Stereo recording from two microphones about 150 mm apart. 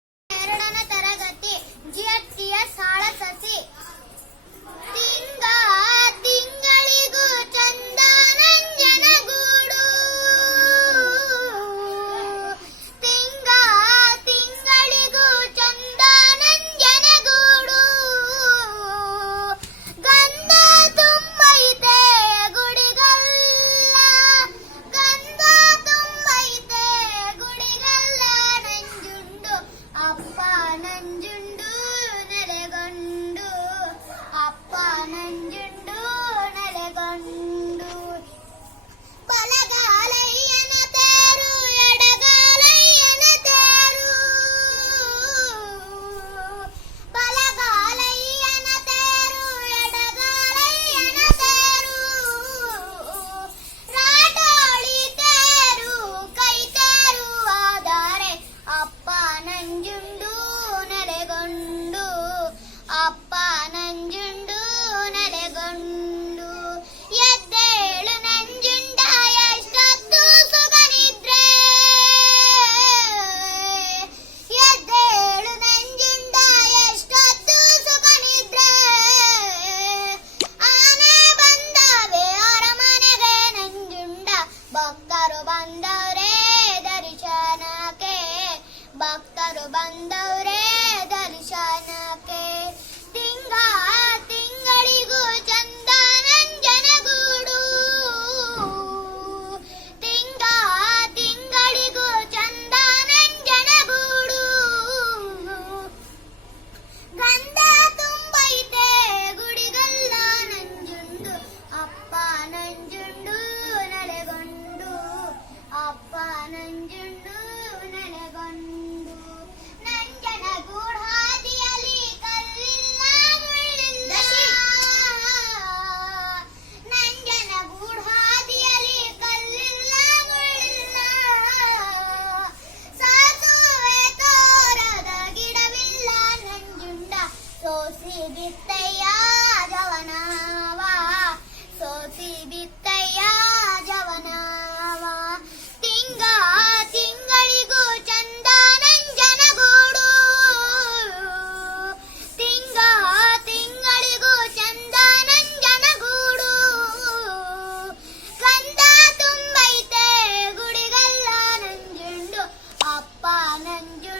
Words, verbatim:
ಎರಡನೇ ತರಗತಿ ಜಿಯತ್ತಿಯ ಸಾಳ ಸಸಿ. ತಿಂಗ ತಿಂಗಳಿಗೂ ಚಂದ ನಂಜನಗೂಡು, ತಿಂಗ ತಿಂಗಳಿಗೂ ಚಂದ ನಂಜನಗೂಡು, ಗಂಧ ತುಂಬೈತೆ ಗುಡಿಗಲ್ಲ, ಗಂಧ ತುಂಬೈತೆ ಗುಡಿಗಲ್ಲ, ನಂಜುಂಡು ಅಪ್ಪ ನಂಜುಂಡು ನೆಲೆಗೊಂಡು, ಅಪ್ಪ ನಂಜುಂಡು ನೆಲೆಗೊಂಡು. ಬಲಗಾಲಯ್ಯನ ತೇರು ಎಡಗಾಲಯ್ಯನ ತೇರು, ಬಲಗಾಲಯ್ಯನ ತೇರು ಎಡಗಾಲಯ್ಯನ ತೇರು, ರಾಟೋಳಿ ತೇರು ಕೈ ತೇರುವಾದರೆ ಅಪ್ಪ ನಂಜುಂಡು ನೆಲೆಗೊಂಡು, ಅಪ್ಪ ನಂಜುಂಡು ನೆಲೆಗೊಂಡು. ಎದ್ದೇಳು ನಂಜುಂಡ ಎಷ್ಟೊತ್ತು ಸುಖನಿದ್ರೆ, ಎದ್ದೇಳು ನಂಜುಂಡ ಎಷ್ಟೊತ್ತು ಸುಖನಿದ್ರೆ, ಆನೆ ಬಂದವೆ ಅರಮನೆಗೆ ನಂಜುಂಡ, ಭಕ್ತರು ಬಂದವರೇ ದರ್ಶನಕ್ಕೆ, ಭಕ್ತರು ಬಂದವರೇ ದರ್ಶನಕ್ಕೆ. ತಿಂಗ ತಿಂಗಳಿಗೂ ಚಂದ ನಂಜನಗೂಡು, ತಿಂಗ ತಿಂಗಳಿಗೂ ಚಂದ ನಂಜನಗೂಡು, ಗಂಧ ತುಂಬೈತೆ ಗುಡಿಗಲ್ಲ, ನಂಜುಂಡು ಅಪ್ಪ ನಂಜುಂಡು ನೆಲೆಗೊಂಡು, ಅಪ್ಪ ನಂಜುಂಡು ನೆಲೆಗೊಂಡು. ನಂಜನಗೂಡು ಹಾದಿಯಲ್ಲಿ ಕಲ್ಲಿಲ್ಲ ಮುಳ್ಳಿಲ್ಲ, ನಂಜನಗೂಡು ಹಾದಿಯಲ್ಲಿ ಕಲ್ಲಿಲ್ಲ ಮುಳ್ಳಿಲ್ಲ, ಸಾಸುವೆ ತೋರದ ಗಿಡವಿಲ್ಲ, ನಂಜುಂಡ ಸೋಸಿ ಬಿತ್ತಯ್ಯ ಜವನವ, ಸೋಸಿ ಬಿತ್ತಯ್ಯ ಜವನವ. ತಿಂಗ ತಿಂಗಳಿಗೂ ಚಂದ ನಂಜನಗೂಡು, ತಿಂಗ ತಿಂಗಳಿಗೂ ಚಂದ ನಂಜನಗೂಡು, ಗಂಧ ತುಂಬೈತೆ ಗುಡಿಗಲ್ಲ, ನಂಜುಂಡು ಅಪ್ಪ ನಂಜುಂಡು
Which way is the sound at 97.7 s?
5° right (ahead or behind).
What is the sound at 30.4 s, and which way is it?
Child singing, 50° right (ahead or behind).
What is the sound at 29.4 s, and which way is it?
Child singing, 35° right (ahead or behind).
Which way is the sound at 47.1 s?
Centre (ahead or behind).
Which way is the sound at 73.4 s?
20° right (ahead or behind).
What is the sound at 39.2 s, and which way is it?
Child singing, 20° right (ahead or behind).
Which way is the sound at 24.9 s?
5° right (ahead or behind).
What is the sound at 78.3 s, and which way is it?
Child singing, 25° right (ahead or behind).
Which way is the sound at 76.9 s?
25° right (ahead or behind).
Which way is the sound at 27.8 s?
15° right (ahead or behind).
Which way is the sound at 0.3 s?
20° right (ahead or behind).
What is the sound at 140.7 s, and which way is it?
Child singing, 10° right (ahead or behind).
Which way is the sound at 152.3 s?
10° right (ahead or behind).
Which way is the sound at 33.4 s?
50° right (ahead or behind).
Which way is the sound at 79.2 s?
20° right (ahead or behind).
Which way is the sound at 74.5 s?
15° right (ahead or behind).